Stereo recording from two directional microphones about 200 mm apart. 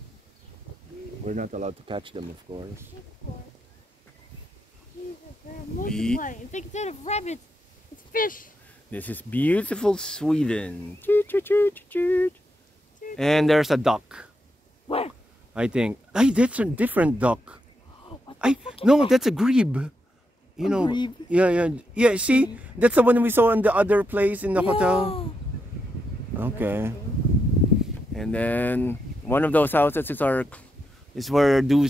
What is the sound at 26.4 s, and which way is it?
Speech, 10° right (ahead or behind).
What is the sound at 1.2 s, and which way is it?
Speech, 40° right (ahead or behind).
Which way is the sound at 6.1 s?
40° left (ahead or behind).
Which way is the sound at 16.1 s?
5° right (ahead or behind).